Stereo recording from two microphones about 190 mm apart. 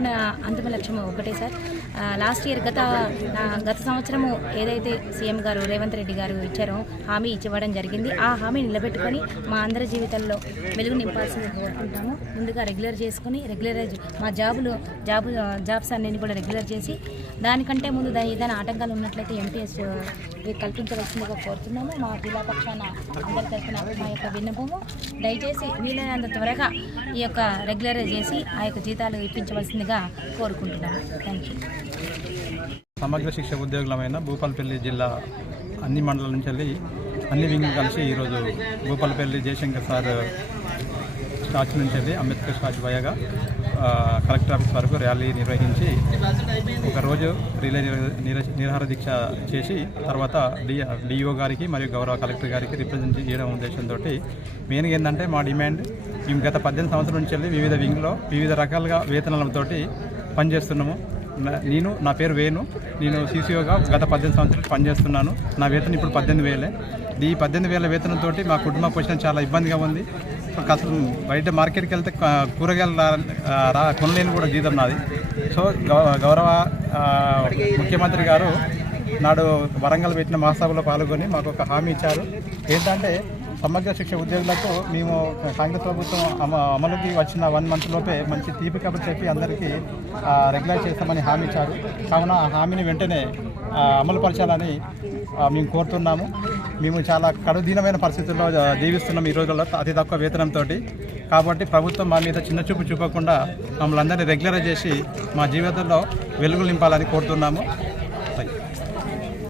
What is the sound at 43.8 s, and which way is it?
Vehicle, 10° left (ahead or behind).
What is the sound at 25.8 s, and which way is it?
A woman's voice, 5° right (ahead or behind).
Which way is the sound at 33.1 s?
10° left (ahead or behind).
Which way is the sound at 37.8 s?
10° left (ahead or behind).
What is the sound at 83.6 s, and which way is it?
A man's voice, 15° left (ahead or behind).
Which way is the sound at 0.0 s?
5° left (ahead or behind).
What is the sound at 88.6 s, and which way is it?
A man's voice, 15° left (ahead or behind).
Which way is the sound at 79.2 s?
10° left (ahead or behind).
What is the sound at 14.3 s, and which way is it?
Speech, 20° left (ahead or behind).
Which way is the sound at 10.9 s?
45° left (ahead or behind).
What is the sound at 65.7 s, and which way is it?
A man's voice, 10° left (ahead or behind).